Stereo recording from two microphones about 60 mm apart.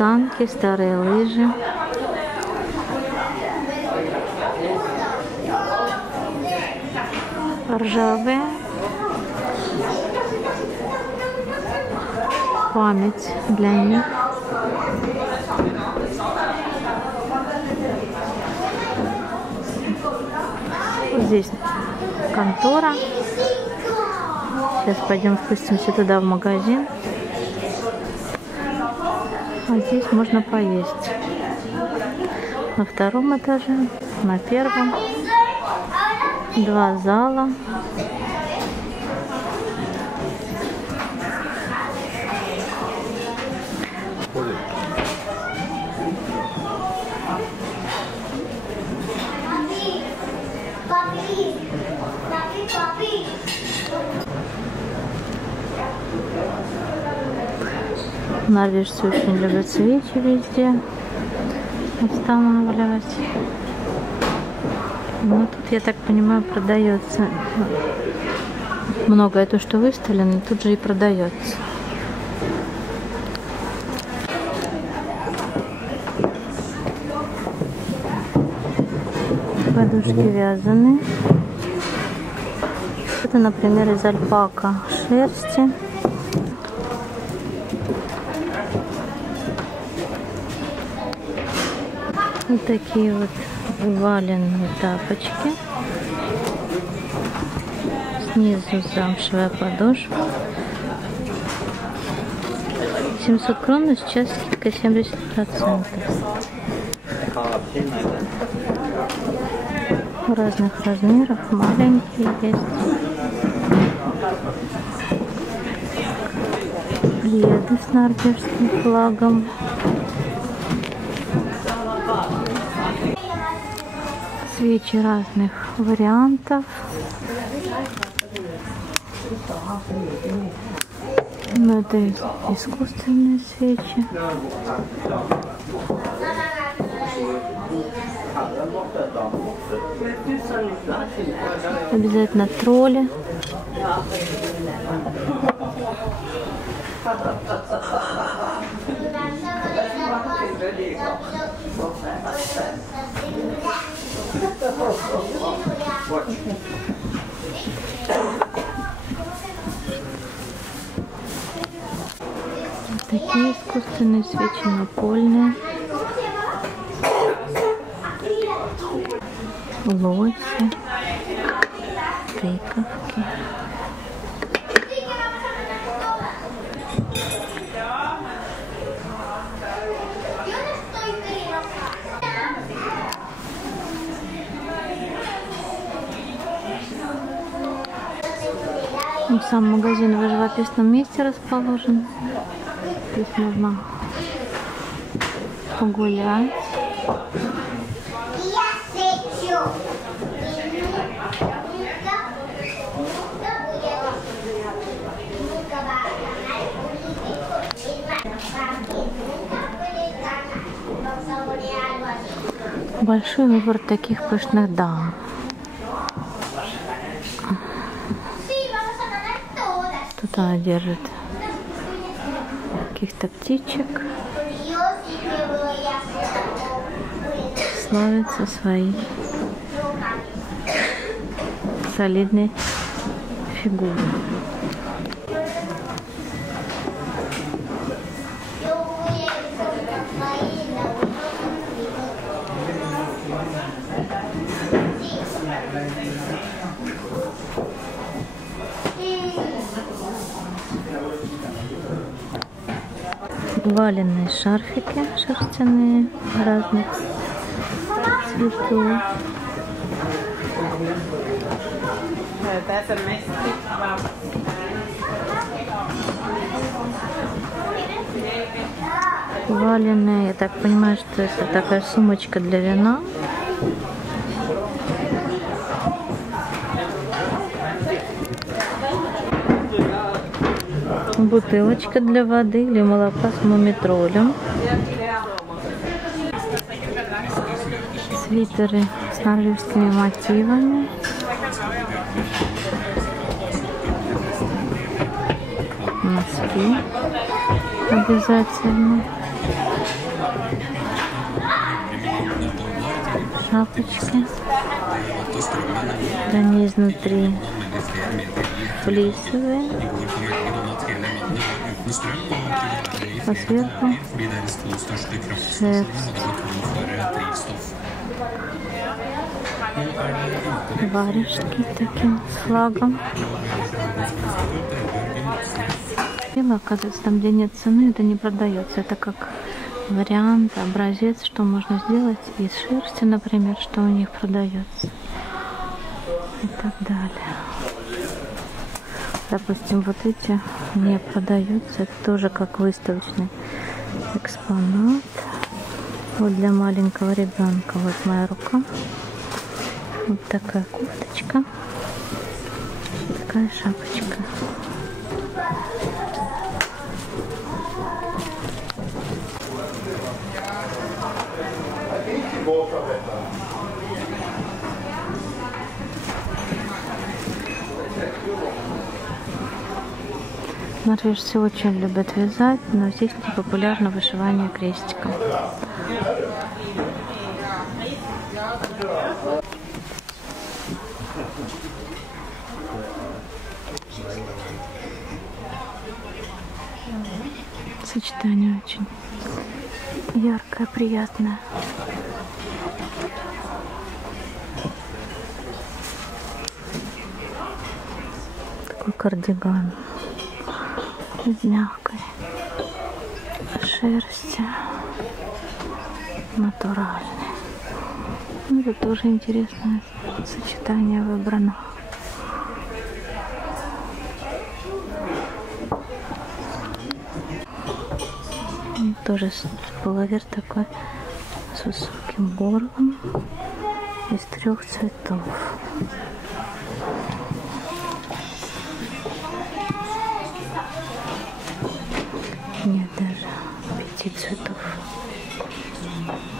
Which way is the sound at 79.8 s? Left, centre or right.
Right.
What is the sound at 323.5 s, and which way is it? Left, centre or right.
Speech, left.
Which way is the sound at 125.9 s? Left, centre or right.
Right.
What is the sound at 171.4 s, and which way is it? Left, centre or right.
Music, centre.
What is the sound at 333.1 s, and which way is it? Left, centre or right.
Speech, centre.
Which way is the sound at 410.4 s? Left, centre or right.
Right.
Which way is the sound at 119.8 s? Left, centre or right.
Left.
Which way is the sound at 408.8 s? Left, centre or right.
Right.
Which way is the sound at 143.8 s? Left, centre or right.
Right.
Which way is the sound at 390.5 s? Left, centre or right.
Right.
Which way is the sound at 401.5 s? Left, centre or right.
Right.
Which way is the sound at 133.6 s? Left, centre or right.
Right.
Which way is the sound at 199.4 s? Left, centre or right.
Centre.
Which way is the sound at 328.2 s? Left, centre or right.
Right.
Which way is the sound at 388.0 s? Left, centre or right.
Centre.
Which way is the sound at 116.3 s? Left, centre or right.
Centre.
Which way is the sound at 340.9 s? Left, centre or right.
Right.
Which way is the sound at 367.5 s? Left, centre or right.
Centre.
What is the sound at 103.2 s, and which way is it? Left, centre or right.
Speech, centre.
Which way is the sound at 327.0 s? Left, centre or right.
Right.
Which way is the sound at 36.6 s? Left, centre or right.
Right.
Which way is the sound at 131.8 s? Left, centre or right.
Right.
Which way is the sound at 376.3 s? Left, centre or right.
Right.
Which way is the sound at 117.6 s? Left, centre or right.
Right.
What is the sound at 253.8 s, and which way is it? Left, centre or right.
Speech, right.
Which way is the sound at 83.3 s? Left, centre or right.
Right.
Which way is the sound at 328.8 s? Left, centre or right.
Centre.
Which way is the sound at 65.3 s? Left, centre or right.
Centre.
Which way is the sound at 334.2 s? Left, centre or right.
Right.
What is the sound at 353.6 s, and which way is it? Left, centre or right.
Speech, right.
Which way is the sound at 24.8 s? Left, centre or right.
Right.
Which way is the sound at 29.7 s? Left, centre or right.
Right.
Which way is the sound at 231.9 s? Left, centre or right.
Right.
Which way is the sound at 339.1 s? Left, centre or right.
Right.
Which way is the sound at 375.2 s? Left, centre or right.
Centre.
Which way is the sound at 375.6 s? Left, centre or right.
Right.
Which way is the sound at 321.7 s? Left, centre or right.
Right.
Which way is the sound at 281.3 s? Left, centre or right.
Right.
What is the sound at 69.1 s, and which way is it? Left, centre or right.
Speech, centre.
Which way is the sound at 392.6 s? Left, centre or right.
Right.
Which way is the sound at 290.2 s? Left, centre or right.
Right.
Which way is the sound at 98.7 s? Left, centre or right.
Centre.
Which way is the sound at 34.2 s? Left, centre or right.
Centre.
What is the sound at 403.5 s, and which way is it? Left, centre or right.
Whispering, right.